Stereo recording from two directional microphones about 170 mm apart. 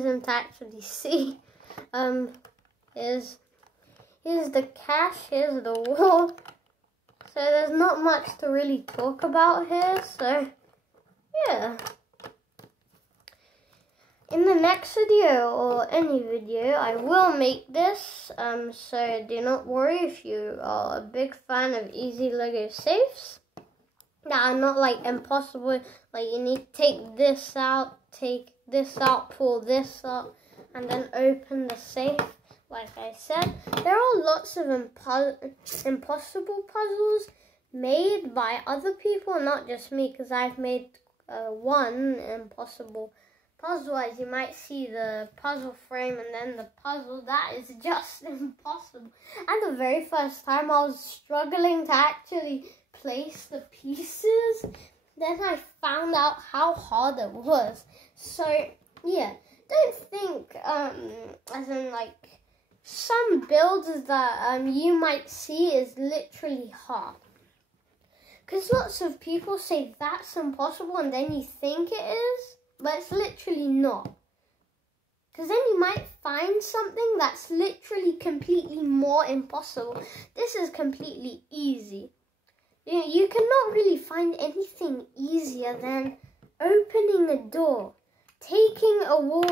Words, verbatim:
him to actually see. Um, here's, here's the cache, here's the wall. So there's not much to really talk about here, so yeah. In the next video, or any video, I will make this, um, so do not worry if you are a big fan of easy Lego safes. That are not like impossible, like you need to take this out, take this out, pull this up, and then open the safe. Like I said, there are lots of impo impossible puzzles made by other people, not just me, because I've made uh, one impossible puzzle. As you might see the puzzle frame and then the puzzle, that is just impossible. And the very first time I was struggling to actually place the pieces, then I found out how hard it was. So yeah, don't think um as in like some builds that um you might see is literally hard, because lots of people say that's impossible and then you think it is, but it's literally not. Because then you might find something that's literally completely more impossible. This is completely easy. You know, you cannot really find anything easier than opening a door, taking a wall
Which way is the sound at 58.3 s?
30° left (ahead or behind).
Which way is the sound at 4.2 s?
15° left (ahead or behind).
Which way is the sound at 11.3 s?
10° left (ahead or behind).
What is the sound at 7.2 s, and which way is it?
Speech, 15° left (ahead or behind).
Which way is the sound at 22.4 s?
Centre (ahead or behind).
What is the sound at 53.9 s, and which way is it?
A child's voice, 40° left (ahead or behind).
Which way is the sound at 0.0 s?
5° left (ahead or behind).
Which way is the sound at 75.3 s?
15° left (ahead or behind).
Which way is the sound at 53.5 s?
30° left (ahead or behind).